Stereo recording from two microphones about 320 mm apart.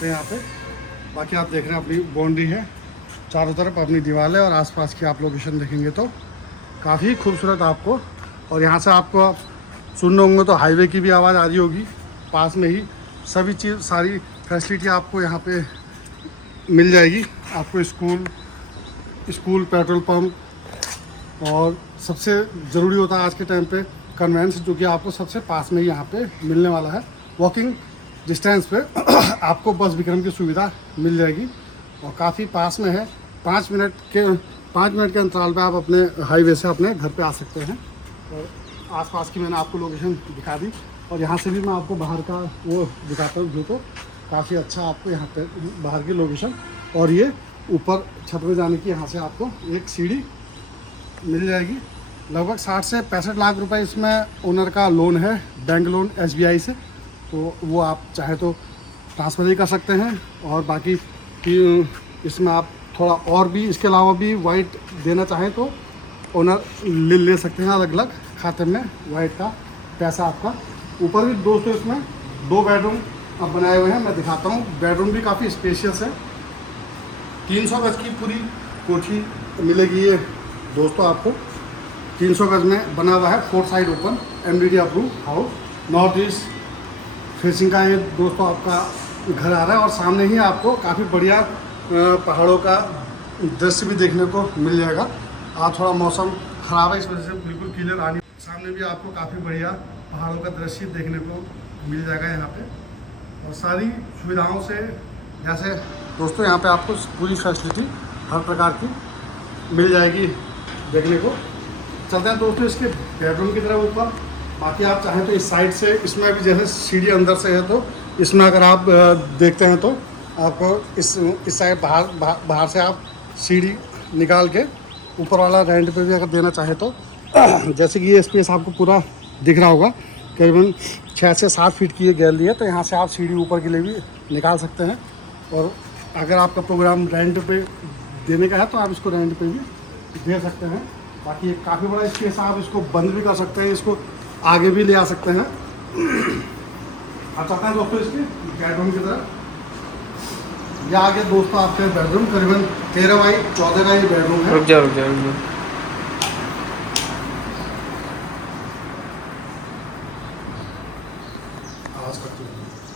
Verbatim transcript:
यहाँ पे। बाकी आप देख रहे हैं अपनी बाउंड्री है, चारों तरफ अपनी दीवार है और आसपास की आप लोकेशन देखेंगे तो काफ़ी खूबसूरत आपको। और यहाँ से आपको सुन रहे होंगे तो हाईवे की भी आवाज़ आ रही होगी, पास में ही सभी चीज़ सारी फैसिलिटी आपको यहाँ पे मिल जाएगी। आपको स्कूल स्कूल पेट्रोल पंप और सबसे ज़रूरी होता है आज के टाइम पे कन्वेंस, जो कि आपको सबसे पास में ही यहाँ पे मिलने वाला है। वॉकिंग डिस्टेंस पे आपको बस विक्रम की सुविधा मिल जाएगी और काफ़ी पास में है। पाँच मिनट के पाँच मिनट के अंतराल पे आप अपने हाईवे से अपने घर पे आ सकते हैं। और आसपास की मैंने आपको लोकेशन दिखा दी और यहाँ से भी मैं आपको बाहर का वो दिखाता हूँ व्यू, तो काफ़ी अच्छा आपको यहाँ पे बाहर की लोकेशन। और ये ऊपर छत में जाने की यहाँ से आपको एक सीढ़ी मिल जाएगी। लगभग साठ से पैंसठ लाख रुपए इसमें ओनर का लोन है, bank loan S B I से, तो वो आप चाहे तो ट्रांसफ़र ही कर सकते हैं। और बाकी इसमें आप थोड़ा और भी इसके अलावा भी वाइट देना चाहें तो ओनर ले ले सकते हैं, अलग अलग खाते में वाइट का पैसा आपका। ऊपर भी दोस्तों इसमें दो बेडरूम अब बनाए हुए हैं, मैं दिखाता हूँ। बेडरूम भी काफ़ी स्पेशियस है, तीन सौ गज की पूरी कोठी मिलेगी ये दोस्तों आपको। तीन सौ गज में बना हुआ है, four side open M D D approve house, north east facing का ये दोस्तों आपका घर आ रहा है। और सामने ही आपको काफ़ी बढ़िया पहाड़ों का दृश्य भी देखने को मिल जाएगा। आज थोड़ा मौसम ख़राब है, इस वजह से बिल्कुल क्लियर आ नहीं। सामने भी आपको काफ़ी बढ़िया पहाड़ों का दृश्य देखने को मिल जाएगा यहाँ पे। और सारी सुविधाओं से जैसे दोस्तों यहाँ पे आपको पूरी फैसिलिटी हर प्रकार की मिल जाएगी देखने को। चलते हैं दोस्तों इसके बेडरूम की तरफ ऊपर। बाकी आप चाहें तो इस साइड से इसमें भी जैसे सीढ़ी अंदर से है, तो इसमें अगर आप देखते हैं तो आपको इस इस साइड बाहर बाहर से आप सीढ़ी निकाल के ऊपर वाला रेंट पे भी अगर देना चाहे तो जैसे कि ये स्पेस आपको पूरा दिख रहा होगा, करीबन छः से सात फीट की ये गैलरी है, तो यहाँ से आप सीढ़ी ऊपर के लिए भी निकाल सकते हैं। और अगर आपका प्रोग्राम रेंट पे देने का है तो आप इसको रेंट पे भी दे सकते हैं। बाकी ये काफ़ी बड़ा स्पेस, आप इसको बंद भी कर सकते हैं, इसको आगे भी ले आ सकते हैं। आप चाहते हैं दोस्तों इसके बेडरूम की तरफ, ये आगे दोस्तों आपके बेडरूम करीबन तेरह बाई चौदह का ये बेडरूम है। रुक जाओ रुक जाओ रुक जाओ आवाज़ करती हूँ।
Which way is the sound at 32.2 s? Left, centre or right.
Centre.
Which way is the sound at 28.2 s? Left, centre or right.
Centre.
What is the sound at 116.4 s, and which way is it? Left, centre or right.
Speech, left.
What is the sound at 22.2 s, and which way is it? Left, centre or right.
Speech, centre.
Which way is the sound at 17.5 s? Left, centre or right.
Centre.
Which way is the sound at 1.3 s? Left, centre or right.
Centre.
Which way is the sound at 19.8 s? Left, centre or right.
Centre.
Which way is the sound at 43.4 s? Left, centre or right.
Right.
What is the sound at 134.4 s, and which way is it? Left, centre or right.
Speech, centre.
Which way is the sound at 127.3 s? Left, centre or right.
Left.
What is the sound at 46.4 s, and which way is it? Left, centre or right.
Speech, right.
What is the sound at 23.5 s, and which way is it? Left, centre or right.
Speech, centre.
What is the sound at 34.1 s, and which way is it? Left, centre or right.
Speech, centre.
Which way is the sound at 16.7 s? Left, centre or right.
Left.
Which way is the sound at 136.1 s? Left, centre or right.
Left.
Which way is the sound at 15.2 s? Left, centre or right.
Centre.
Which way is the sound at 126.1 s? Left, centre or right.
Centre.